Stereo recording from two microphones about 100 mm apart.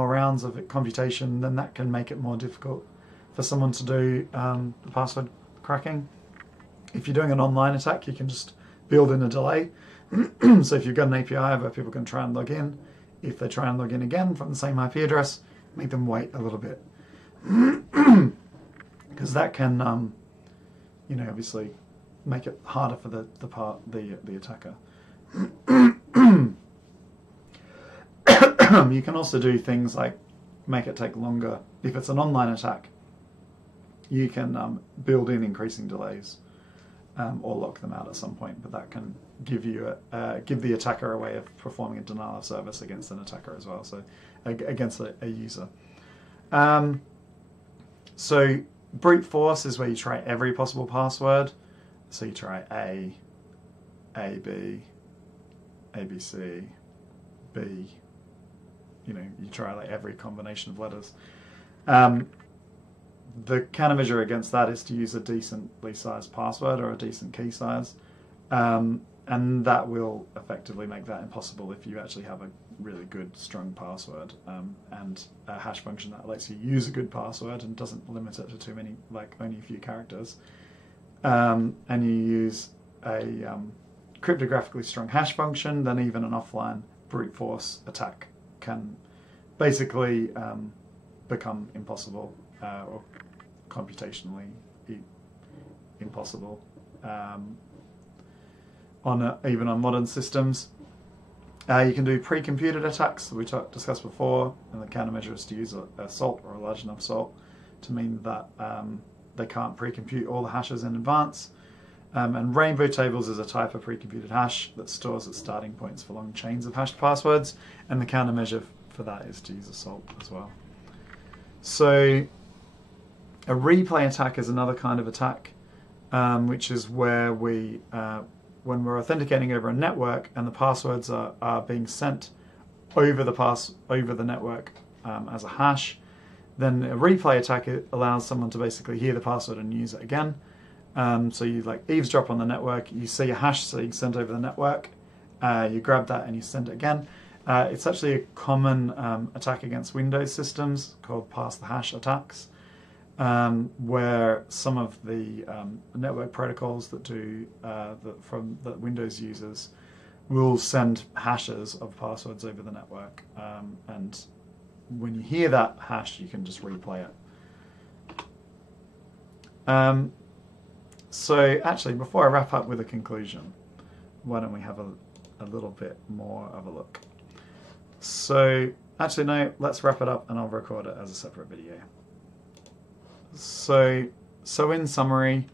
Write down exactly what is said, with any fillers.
rounds of computation, then that can make it more difficult for someone to do um, the password cracking. If you're doing an online attack, you can just build in a delay. So if you've got an A P I where people can try and log in, if they try and log in again from the same I P address, make them wait a little bit. Because that can, um, you know, obviously make it harder for the, the, part, the, the attacker. You can also do things like make it take longer. If it's an online attack, you can um, build in increasing delays um, or lock them out at some point, but that can give you a, uh, give the attacker a way of performing a denial of service against an attacker as well, so against a, a user. Um, so brute force is where you try every possible password. So you try A, A, B, A, B, C, B. You know, you try like every combination of letters. Um, the countermeasure against that is to use a decently sized password or a decent key size, um, and that will effectively make that impossible if you actually have a really good, strong password um, and a hash function that lets you use a good password and doesn't limit it to too many, like only a few characters. Um, and you use a um, cryptographically strong hash function, then even an offline brute force attack can basically um, become impossible uh, or computationally impossible um, on a, even on modern systems. Uh, you can do pre-computed attacks that we talk, discussed before, and the countermeasure is to use a, a salt or a large enough salt to mean that um, they can't pre-compute all the hashes in advance. Um, and rainbow tables is a type of pre-computed hash that stores its starting points for long chains of hashed passwords, and the countermeasure for that is to use a salt as well. So a replay attack is another kind of attack, um, which is where we, uh, when we're authenticating over a network and the passwords are, are being sent over the pass over the network um, as a hash, then a replay attack allows someone to basically hear the password and use it again. Um, so you like eavesdrop on the network, you see a hash being sent over the network, uh, you grab that and you send it again. Uh, it's actually a common um, attack against Windows systems called pass the hash attacks, um, where some of the um, network protocols that do uh, that from that Windows uses will send hashes of passwords over the network, um, and when you hear that hash, you can just replay it. Um, So actually, before I wrap up with a conclusion, why don't we have a, a little bit more of a look? So actually no, let's wrap it up and I'll record it as a separate video. So, so in summary,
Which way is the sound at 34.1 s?
15° right (ahead or behind).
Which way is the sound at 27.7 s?
5° right (ahead or behind).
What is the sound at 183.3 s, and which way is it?
Speech, centre (ahead or behind).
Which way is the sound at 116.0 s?
5° right (ahead or behind).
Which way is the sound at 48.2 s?
Centre (ahead or behind).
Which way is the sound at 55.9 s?
5° right (ahead or behind).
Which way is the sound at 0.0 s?
5° right (ahead or behind).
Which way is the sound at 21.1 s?
10° right (ahead or behind).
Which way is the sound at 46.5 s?
Centre (ahead or behind).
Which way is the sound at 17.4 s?
5° right (ahead or behind).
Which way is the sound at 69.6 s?
10° right (ahead or behind).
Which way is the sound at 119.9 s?
15° right (ahead or behind).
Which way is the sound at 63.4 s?
10° right (ahead or behind).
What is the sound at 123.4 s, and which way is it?
Speech, centre (ahead or behind).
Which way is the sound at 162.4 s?
5° right (ahead or behind).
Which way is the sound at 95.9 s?
10° right (ahead or behind).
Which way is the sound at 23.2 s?
5° right (ahead or behind).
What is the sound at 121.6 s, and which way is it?
Speech, centre (ahead or behind).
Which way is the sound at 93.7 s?
5° right (ahead or behind).